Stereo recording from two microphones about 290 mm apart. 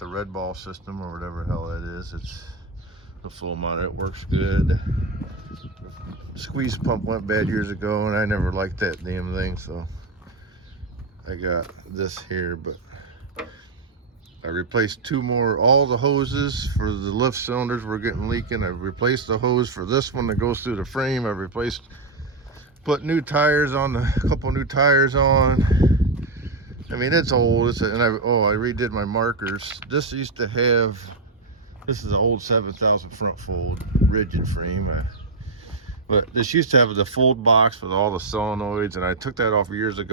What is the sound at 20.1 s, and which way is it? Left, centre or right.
Speech, centre.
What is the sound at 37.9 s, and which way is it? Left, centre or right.
Speech, centre.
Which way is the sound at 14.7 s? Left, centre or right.
Centre.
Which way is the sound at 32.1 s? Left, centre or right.
Right.